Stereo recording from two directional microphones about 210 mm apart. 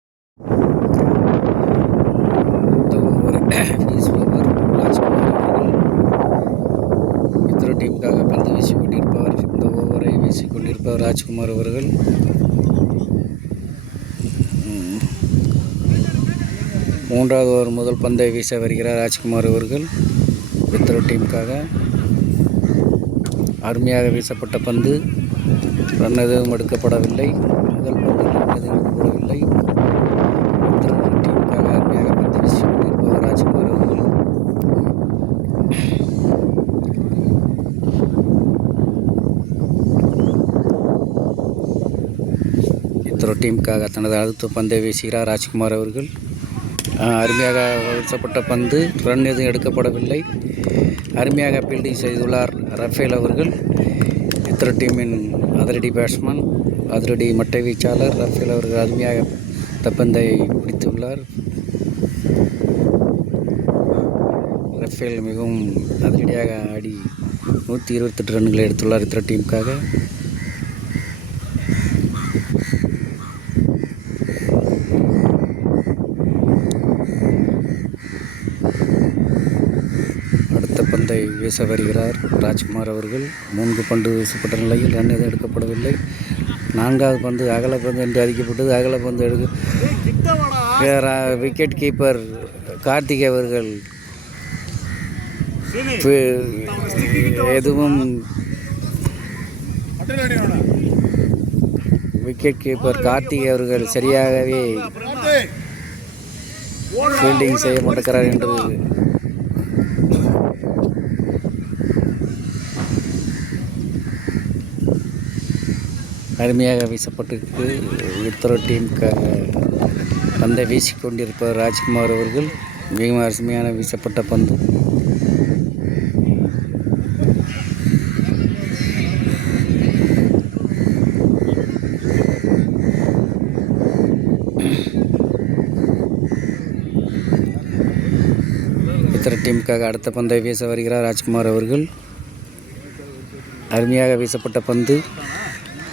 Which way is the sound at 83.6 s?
Centre (ahead or behind).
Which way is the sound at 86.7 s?
5° left (ahead or behind).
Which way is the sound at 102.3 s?
5° left (ahead or behind).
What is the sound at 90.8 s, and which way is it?
Speech, 5° left (ahead or behind).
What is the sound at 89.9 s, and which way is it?
Vehicle, 55° right (ahead or behind).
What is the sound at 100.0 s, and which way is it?
Speech, 55° right (ahead or behind).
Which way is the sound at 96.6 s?
55° right (ahead or behind).